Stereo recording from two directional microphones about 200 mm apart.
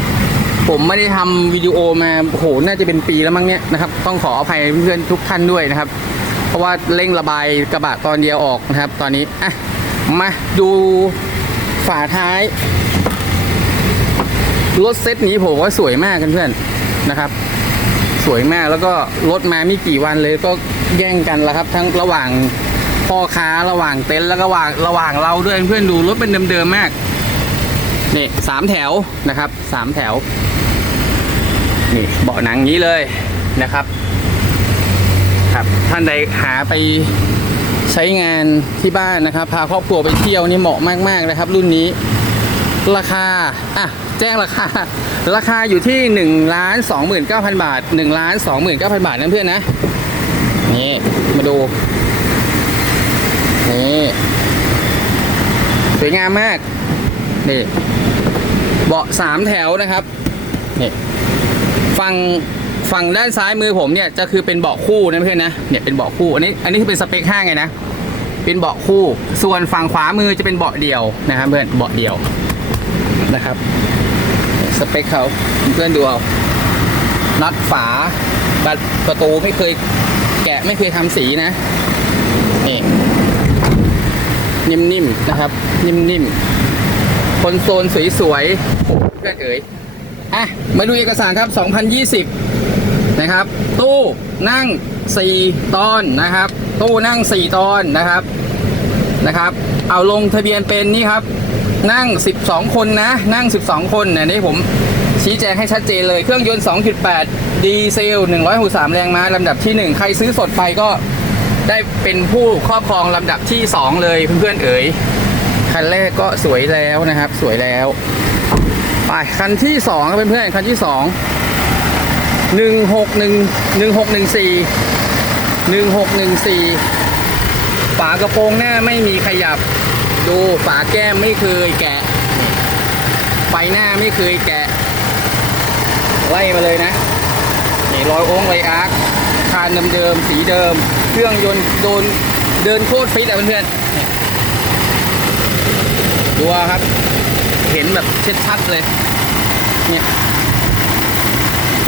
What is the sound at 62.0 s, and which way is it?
Speech, 25° right (ahead or behind).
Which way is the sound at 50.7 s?
30° right (ahead or behind).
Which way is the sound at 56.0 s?
15° right (ahead or behind).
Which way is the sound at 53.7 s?
20° right (ahead or behind).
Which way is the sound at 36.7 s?
25° left (ahead or behind).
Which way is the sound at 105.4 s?
15° right (ahead or behind).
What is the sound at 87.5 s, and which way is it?
Speech, 15° right (ahead or behind).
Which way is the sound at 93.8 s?
15° right (ahead or behind).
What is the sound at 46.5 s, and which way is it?
Speech, 15° right (ahead or behind).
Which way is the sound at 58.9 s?
20° right (ahead or behind).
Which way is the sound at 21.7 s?
20° right (ahead or behind).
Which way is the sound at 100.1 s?
15° right (ahead or behind).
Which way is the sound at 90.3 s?
15° right (ahead or behind).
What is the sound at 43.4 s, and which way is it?
Speech, 25° left (ahead or behind).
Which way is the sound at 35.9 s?
5° left (ahead or behind).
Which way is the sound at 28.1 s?
25° right (ahead or behind).